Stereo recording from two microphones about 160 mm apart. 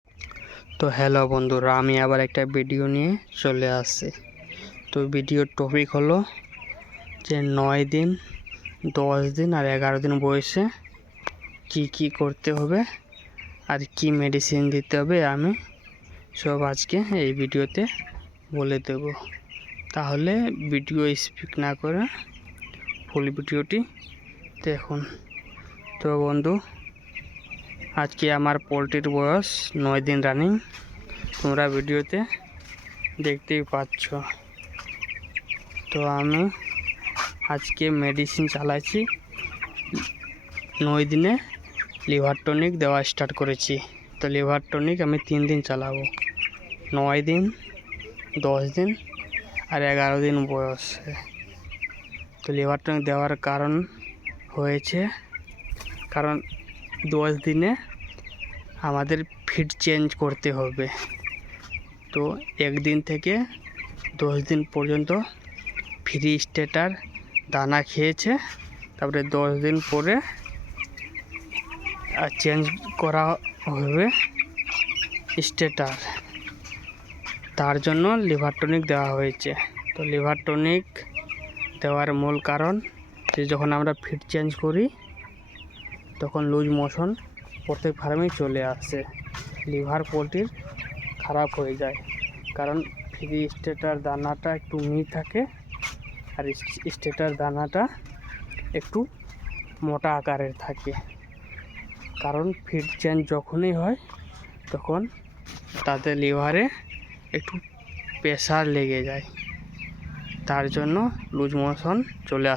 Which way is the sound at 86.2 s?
10° left (ahead or behind).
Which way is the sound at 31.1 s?
20° right (ahead or behind).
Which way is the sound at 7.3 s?
Centre (ahead or behind).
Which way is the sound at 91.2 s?
25° left (ahead or behind).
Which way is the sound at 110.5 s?
20° right (ahead or behind).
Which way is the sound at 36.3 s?
15° right (ahead or behind).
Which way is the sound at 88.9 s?
10° left (ahead or behind).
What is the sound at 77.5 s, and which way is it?
Speech, centre (ahead or behind).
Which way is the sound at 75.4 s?
10° right (ahead or behind).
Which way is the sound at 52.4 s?
20° right (ahead or behind).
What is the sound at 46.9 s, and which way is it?
Speech, 5° right (ahead or behind).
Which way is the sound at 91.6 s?
20° left (ahead or behind).